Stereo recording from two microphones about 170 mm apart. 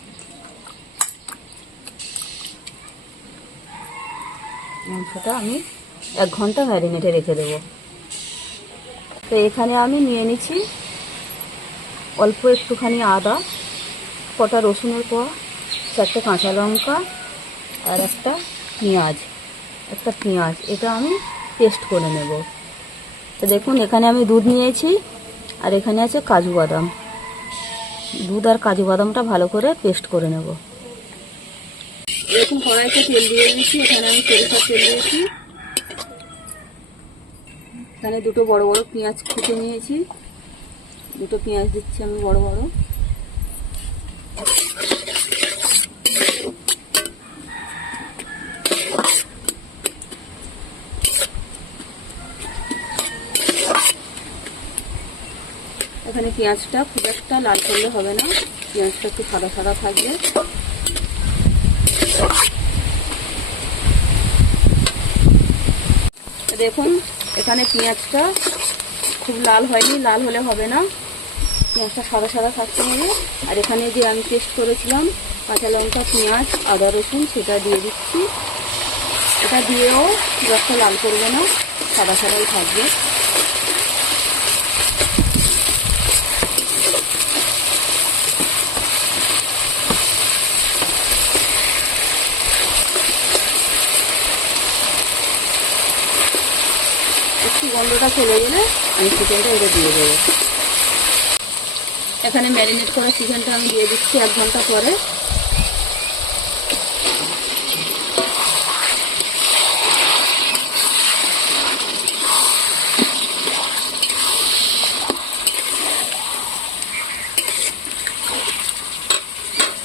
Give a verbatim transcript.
মাংসটা আমি এক ঘন্টা ম্যারিনেটে রেখে দেবো। তো এখানে আমি নিয়ে নিচ্ছি অল্প একটুখানি আদা, কটা রসুনের কোয়া, চারটে কাঁচা লঙ্কা আর একটা পেঁয়াজ একটা পেঁয়াজ এটা আমি পেস্ট করে নেব। তো দেখুন এখানে আমি দুধ নিয়েছি আর এখানে আছে কাজু বাদাম। দুধ আর কাজু বাদামটা ভালো করে পেস্ট করে নেব। এরকম কড়াইতে তেল দিয়ে দিয়েছি, এখানে আমি সরিষার তেল দিয়েছি। এখানে দুটো বড় বড় পেঁয়াজ কুচে নিয়েছি, দুটো পেঁয়াজ দিচ্ছি আমি বড় বড়। এখানে পেঁয়াজটা খুব একটা লাল করলে হবে না, পেঁয়াজটা একটু সাদা সাদা থাকবে। দেখুন এখানে পেঁয়াজটা খুব লাল হয়নি, লাল হলে হবে না, পেঁয়াজটা সাদা সাদা থাকতে হবে। আর এখানে যে আমি পেস্ট করেছিলাম কাঁচা লঙ্কা, পেঁয়াজ, আদা, রসুন সেটা দিয়ে দিচ্ছি। এটা দিয়েও রসটা লাল করবে না, সাদা সাদাই থাকবে। একটু গন্ধটা চলে গেলে আমি চিকেনটা এটা দিয়ে দেবো। এখানে ম্যারিনেট করা চিকেনটা আমি দিয়ে দিচ্ছি এক ঘন্টা পরে।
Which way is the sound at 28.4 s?
15° left (ahead or behind).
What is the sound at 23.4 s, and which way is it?
Speech, 15° left (ahead or behind).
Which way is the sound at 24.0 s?
15° left (ahead or behind).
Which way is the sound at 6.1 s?
15° left (ahead or behind).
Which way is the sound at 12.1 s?
10° left (ahead or behind).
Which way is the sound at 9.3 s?
15° left (ahead or behind).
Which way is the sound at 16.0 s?
15° left (ahead or behind).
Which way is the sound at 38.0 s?
75° left (ahead or behind).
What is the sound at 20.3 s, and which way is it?
Speech, 20° left (ahead or behind).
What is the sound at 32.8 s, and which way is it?
Speech, centre (ahead or behind).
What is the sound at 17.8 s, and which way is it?
Speech, 30° left (ahead or behind).